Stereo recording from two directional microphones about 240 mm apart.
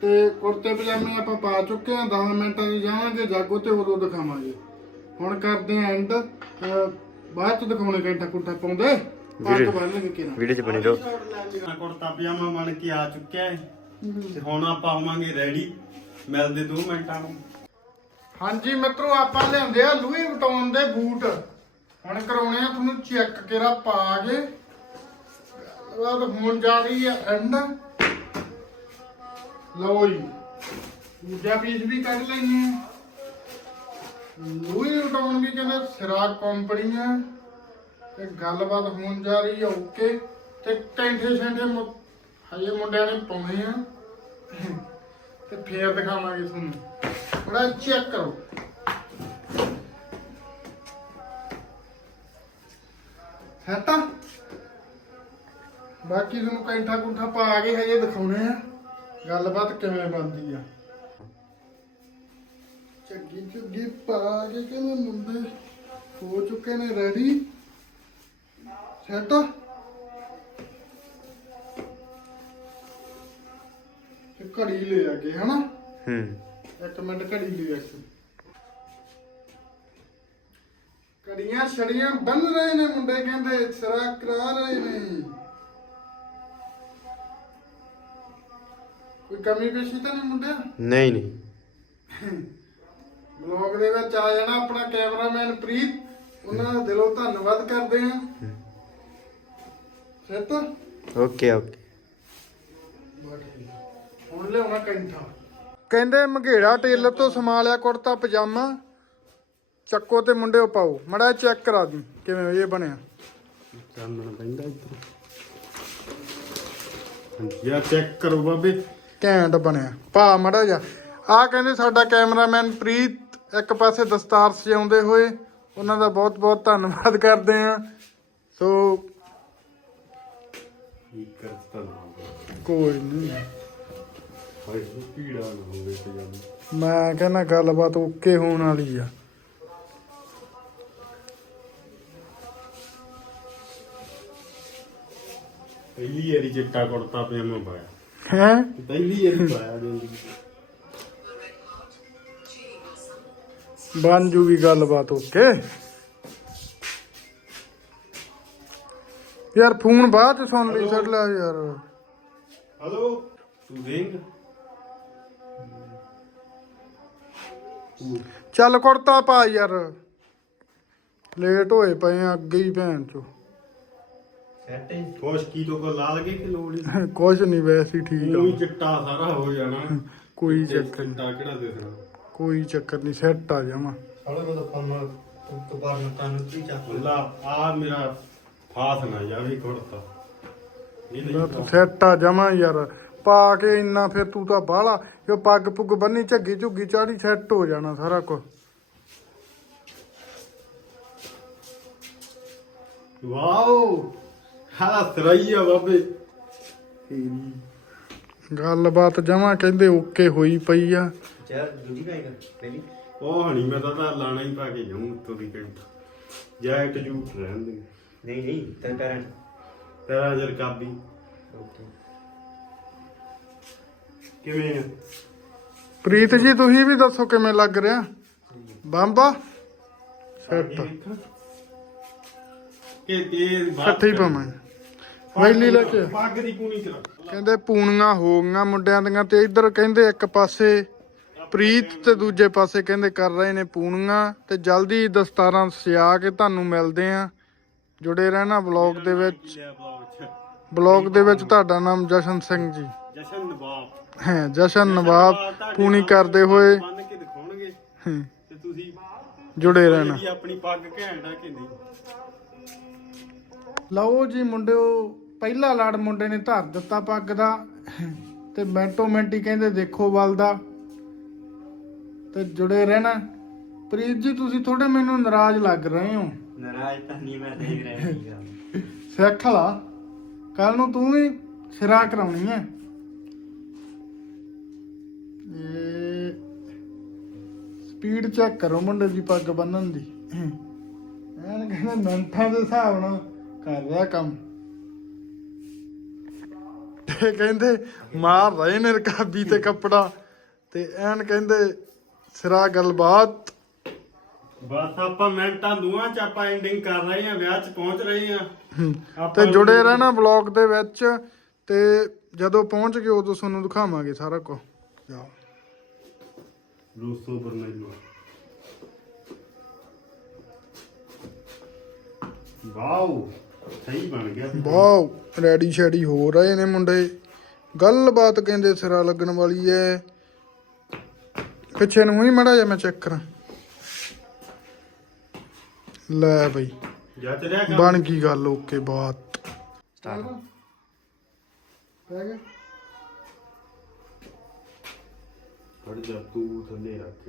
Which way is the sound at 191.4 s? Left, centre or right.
Centre.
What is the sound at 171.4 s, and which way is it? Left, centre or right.
Speech, centre.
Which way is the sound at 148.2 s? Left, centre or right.
Centre.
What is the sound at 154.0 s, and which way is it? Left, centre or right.
A man's voice, centre.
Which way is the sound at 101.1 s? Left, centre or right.
Centre.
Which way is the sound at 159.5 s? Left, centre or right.
Centre.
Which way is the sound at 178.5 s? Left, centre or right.
Right.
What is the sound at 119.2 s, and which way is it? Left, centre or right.
A man's voice, centre.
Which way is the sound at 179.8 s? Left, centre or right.
Centre.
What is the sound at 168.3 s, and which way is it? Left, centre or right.
Speech, centre.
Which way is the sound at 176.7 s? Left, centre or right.
Centre.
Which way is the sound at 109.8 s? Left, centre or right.
Centre.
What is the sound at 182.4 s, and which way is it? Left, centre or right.
Speech, centre.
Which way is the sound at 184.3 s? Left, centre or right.
Right.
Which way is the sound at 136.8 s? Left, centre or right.
Centre.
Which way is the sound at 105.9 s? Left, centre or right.
Centre.